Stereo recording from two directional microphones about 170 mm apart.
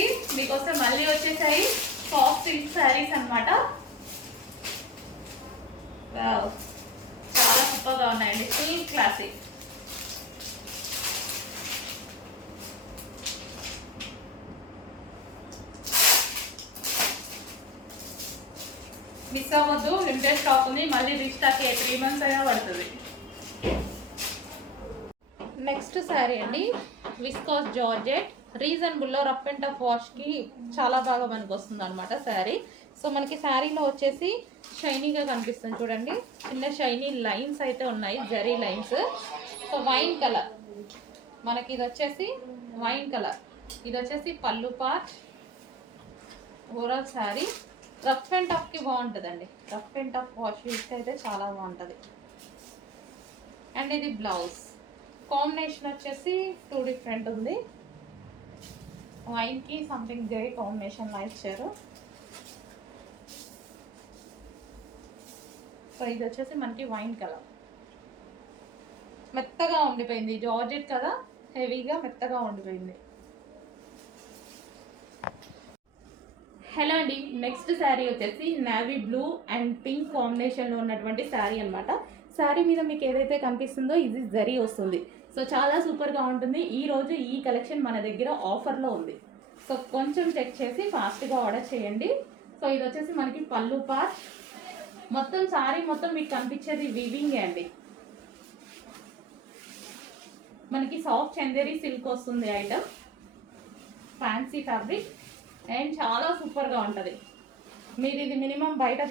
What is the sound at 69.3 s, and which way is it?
A woman's voice, 30° right (ahead or behind).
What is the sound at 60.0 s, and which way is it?
A woman's voice, 30° right (ahead or behind).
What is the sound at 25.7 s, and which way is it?
A woman's voice, 35° right (ahead or behind).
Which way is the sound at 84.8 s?
50° right (ahead or behind).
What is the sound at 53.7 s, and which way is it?
A woman's voice, 30° right (ahead or behind).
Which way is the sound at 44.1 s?
35° right (ahead or behind).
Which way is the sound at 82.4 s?
30° right (ahead or behind).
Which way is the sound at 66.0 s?
35° right (ahead or behind).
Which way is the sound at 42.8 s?
30° right (ahead or behind).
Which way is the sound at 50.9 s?
30° right (ahead or behind).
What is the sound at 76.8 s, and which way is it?
A woman's voice, 30° right (ahead or behind).